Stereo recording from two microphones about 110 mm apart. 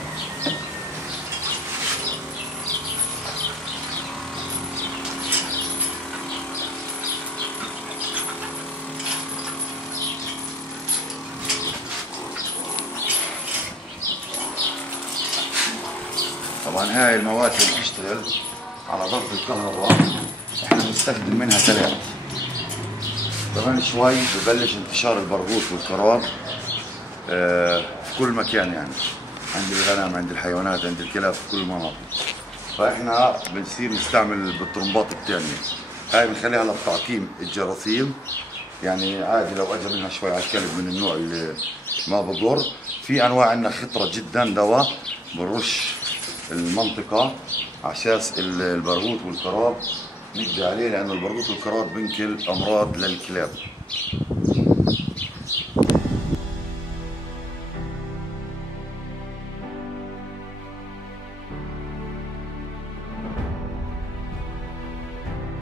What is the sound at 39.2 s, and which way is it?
A man's voice, centre (ahead or behind).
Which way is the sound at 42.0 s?
5° right (ahead or behind).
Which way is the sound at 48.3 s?
15° left (ahead or behind).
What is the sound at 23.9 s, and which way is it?
A man's voice, 5° left (ahead or behind).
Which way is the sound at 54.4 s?
20° right (ahead or behind).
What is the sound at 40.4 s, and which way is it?
Speech, 10° left (ahead or behind).